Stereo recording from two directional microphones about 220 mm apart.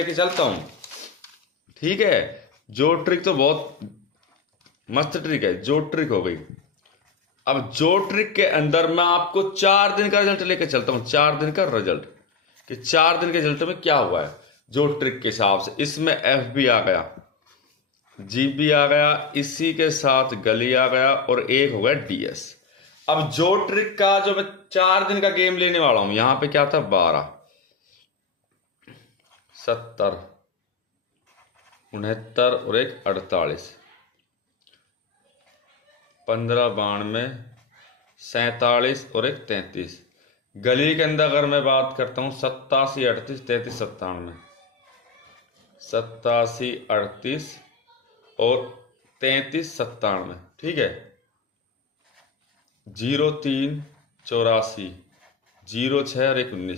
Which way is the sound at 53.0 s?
30° left (ahead or behind).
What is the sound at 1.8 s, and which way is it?
Speech, 35° left (ahead or behind).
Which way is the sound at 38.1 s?
35° left (ahead or behind).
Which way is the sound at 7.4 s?
35° left (ahead or behind).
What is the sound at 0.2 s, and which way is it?
Speech, 20° left (ahead or behind).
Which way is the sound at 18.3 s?
40° left (ahead or behind).